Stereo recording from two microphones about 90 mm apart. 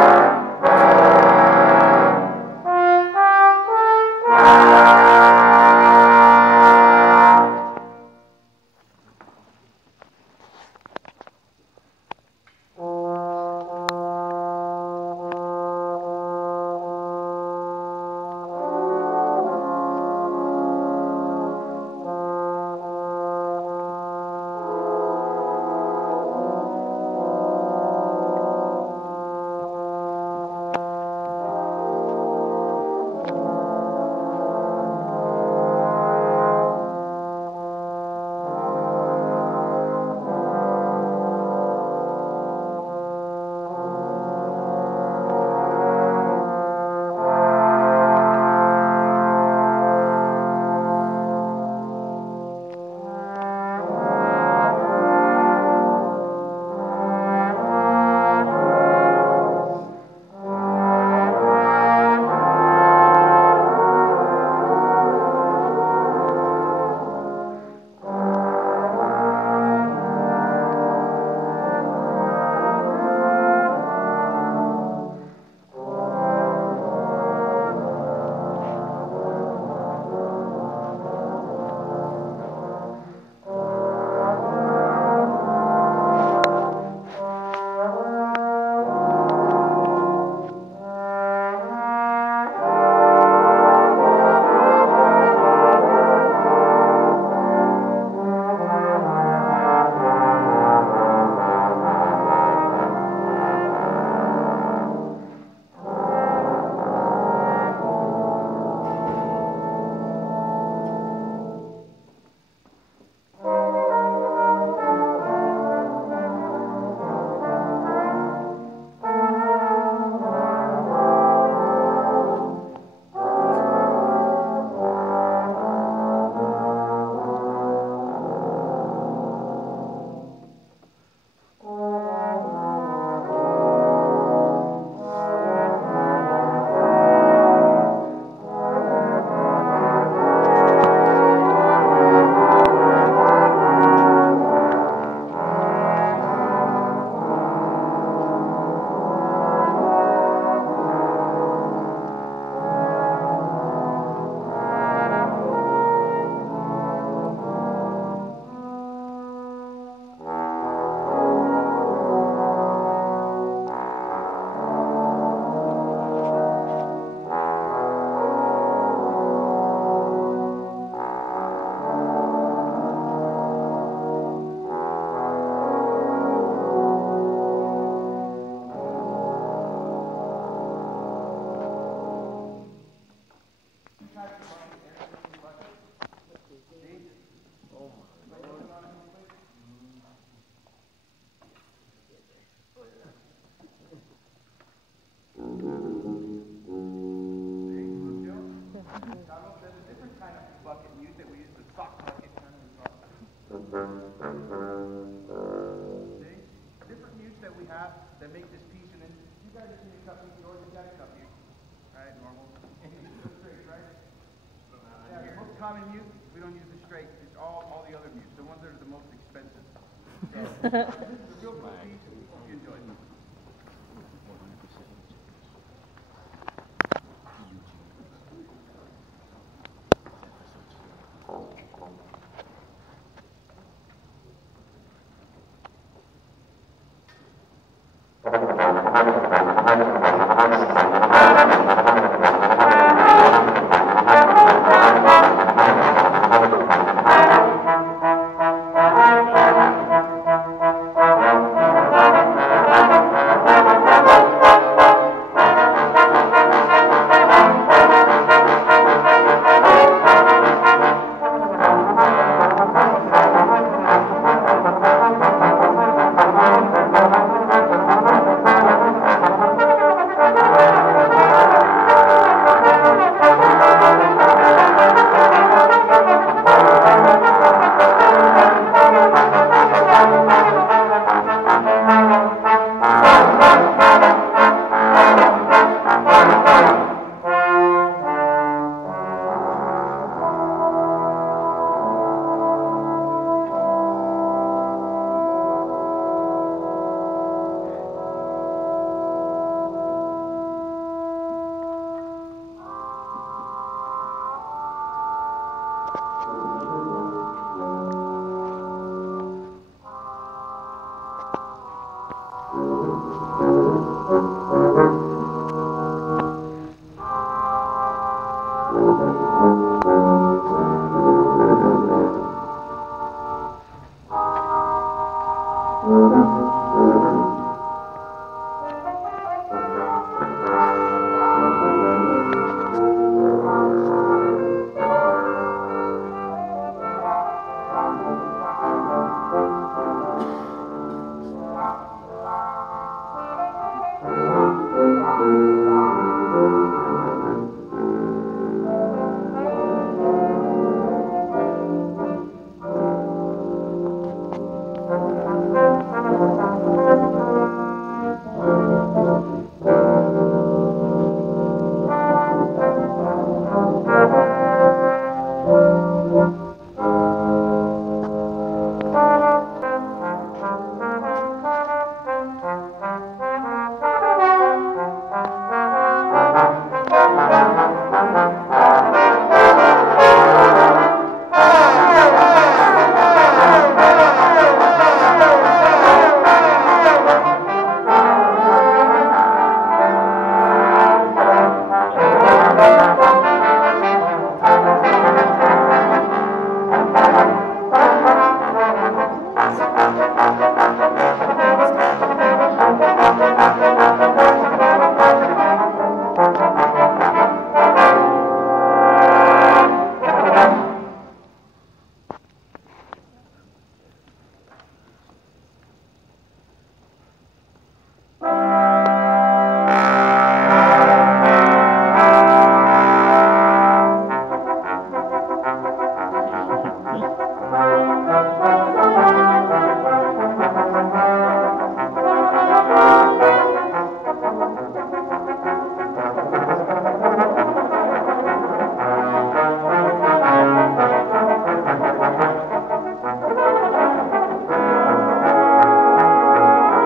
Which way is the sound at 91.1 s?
20° right (ahead or behind).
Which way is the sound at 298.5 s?
5° left (ahead or behind).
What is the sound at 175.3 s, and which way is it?
Music, 35° left (ahead or behind).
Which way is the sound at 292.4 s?
5° left (ahead or behind).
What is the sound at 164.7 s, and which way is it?
Music, 15° left (ahead or behind).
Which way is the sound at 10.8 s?
75° right (ahead or behind).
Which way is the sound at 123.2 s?
5° right (ahead or behind).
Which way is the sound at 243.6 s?
5° left (ahead or behind).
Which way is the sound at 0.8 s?
10° right (ahead or behind).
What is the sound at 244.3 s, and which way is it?
Brass instrument, 10° right (ahead or behind).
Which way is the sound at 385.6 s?
10° right (ahead or behind).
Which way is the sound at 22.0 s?
5° left (ahead or behind).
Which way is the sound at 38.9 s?
5° left (ahead or behind).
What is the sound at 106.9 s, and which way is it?
Music, 10° left (ahead or behind).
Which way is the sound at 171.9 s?
30° left (ahead or behind).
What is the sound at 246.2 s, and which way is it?
Music, 10° left (ahead or behind).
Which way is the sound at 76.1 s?
20° right (ahead or behind).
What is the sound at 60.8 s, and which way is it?
Brass instrument, 5° left (ahead or behind).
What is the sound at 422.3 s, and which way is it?
Music, 15° right (ahead or behind).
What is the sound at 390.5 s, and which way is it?
Brass instrument, 10° right (ahead or behind).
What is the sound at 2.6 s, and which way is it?
French horn, 15° right (ahead or behind).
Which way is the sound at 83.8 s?
10° right (ahead or behind).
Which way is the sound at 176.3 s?
30° left (ahead or behind).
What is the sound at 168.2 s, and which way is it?
Brass instrument, 25° left (ahead or behind).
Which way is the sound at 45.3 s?
10° right (ahead or behind).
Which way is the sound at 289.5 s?
10° left (ahead or behind).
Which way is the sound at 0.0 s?
5° right (ahead or behind).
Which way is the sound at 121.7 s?
5° right (ahead or behind).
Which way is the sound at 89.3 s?
10° left (ahead or behind).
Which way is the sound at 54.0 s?
Centre (ahead or behind).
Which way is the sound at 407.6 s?
10° right (ahead or behind).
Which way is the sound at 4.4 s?
5° right (ahead or behind).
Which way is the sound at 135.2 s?
10° right (ahead or behind).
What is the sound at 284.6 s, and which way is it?
Brass instrument, 15° left (ahead or behind).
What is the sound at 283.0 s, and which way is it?
Brass instrument, 5° right (ahead or behind).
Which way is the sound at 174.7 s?
40° left (ahead or behind).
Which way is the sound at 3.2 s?
15° right (ahead or behind).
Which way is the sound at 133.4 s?
5° right (ahead or behind).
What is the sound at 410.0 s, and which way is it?
Brass instrument, 15° right (ahead or behind).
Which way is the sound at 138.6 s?
10° right (ahead or behind).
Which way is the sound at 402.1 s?
5° right (ahead or behind).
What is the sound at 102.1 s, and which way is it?
Music, 25° left (ahead or behind).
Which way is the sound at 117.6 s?
15° right (ahead or behind).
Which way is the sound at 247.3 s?
10° right (ahead or behind).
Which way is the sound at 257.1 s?
10° right (ahead or behind).